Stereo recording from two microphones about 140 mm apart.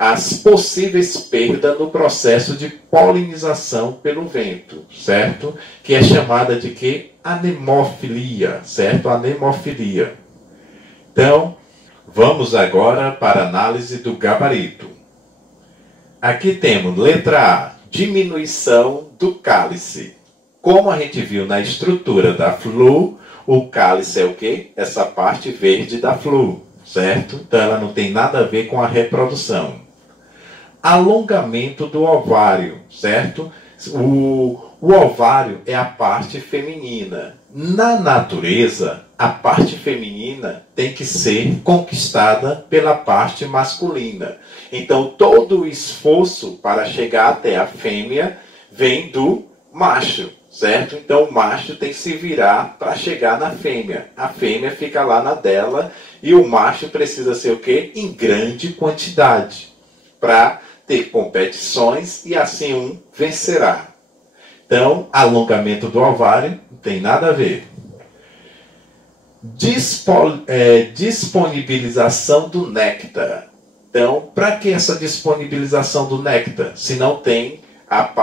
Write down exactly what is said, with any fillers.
as possíveis perdas no processo de polinização pelo vento, certo? Que é chamada de quê? Anemofilia, certo? Anemofilia. Então, vamos agora para a análise do gabarito. Aqui temos letra A, diminuição do cálice. Como a gente viu na estrutura da flu, o cálice é o quê? Essa parte verde da flu, certo? Então ela não tem nada a ver com a reprodução. Alongamento do ovário, certo? O, o ovário é a parte feminina. Na natureza, a parte feminina tem que ser conquistada pela parte masculina. Então todo o esforço para chegar até a fêmea vem do macho, certo? Então o macho tem que se virar para chegar na fêmea. A fêmea fica lá na dela e o macho precisa ser o quê? Em grande quantidade, para ter competições e assim um vencerá. Então, alongamento do ovário não tem nada a ver. Dispol, é, disponibilização do néctar. Então, para que essa disponibilização do néctar? Se não tem a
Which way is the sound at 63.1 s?
25° right (ahead or behind).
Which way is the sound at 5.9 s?
10° right (ahead or behind).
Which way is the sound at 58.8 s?
15° right (ahead or behind).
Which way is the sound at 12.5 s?
10° right (ahead or behind).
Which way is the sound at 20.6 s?
10° right (ahead or behind).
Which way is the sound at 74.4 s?
10° right (ahead or behind).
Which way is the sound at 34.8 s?
10° right (ahead or behind).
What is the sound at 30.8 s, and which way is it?
Speech, 10° right (ahead or behind).